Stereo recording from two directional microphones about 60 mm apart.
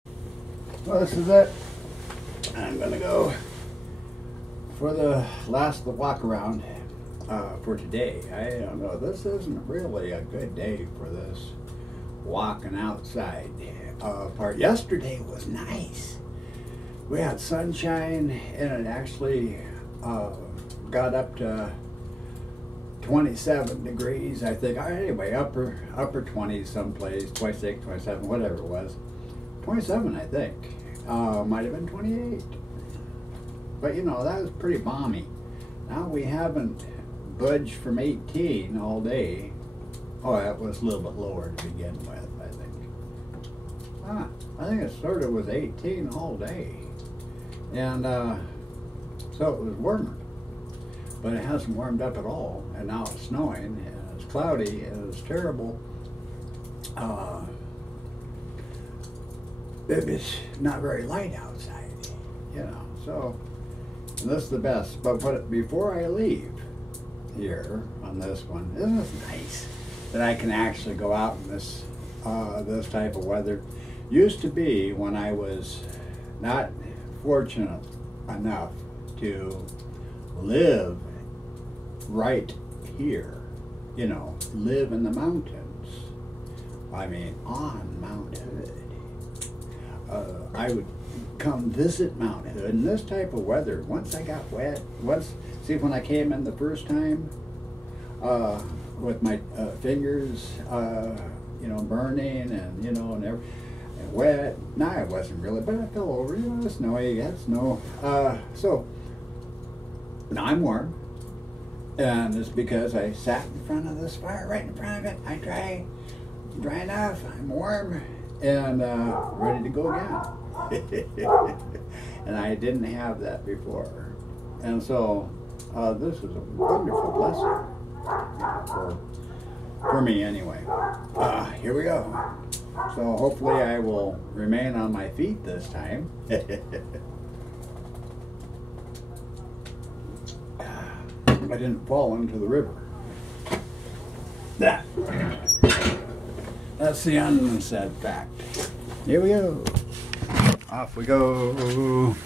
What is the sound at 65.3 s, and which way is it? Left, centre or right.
Speech, centre.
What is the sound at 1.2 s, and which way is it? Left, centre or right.
Speech, centre.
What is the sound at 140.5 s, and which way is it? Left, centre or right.
Music, centre.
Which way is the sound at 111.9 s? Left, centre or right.
Centre.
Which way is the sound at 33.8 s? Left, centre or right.
Centre.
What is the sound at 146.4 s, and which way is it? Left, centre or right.
Speech, centre.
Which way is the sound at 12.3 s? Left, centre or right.
Centre.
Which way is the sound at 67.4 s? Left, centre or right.
Centre.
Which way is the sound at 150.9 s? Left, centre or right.
Centre.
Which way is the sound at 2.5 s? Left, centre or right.
Centre.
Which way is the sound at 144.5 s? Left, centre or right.
Centre.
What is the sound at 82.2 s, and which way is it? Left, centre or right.
Speech, centre.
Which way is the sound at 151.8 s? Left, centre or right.
Right.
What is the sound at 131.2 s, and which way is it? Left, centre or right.
Bow-wow, centre.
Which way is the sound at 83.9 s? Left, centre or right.
Centre.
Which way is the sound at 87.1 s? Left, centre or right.
Centre.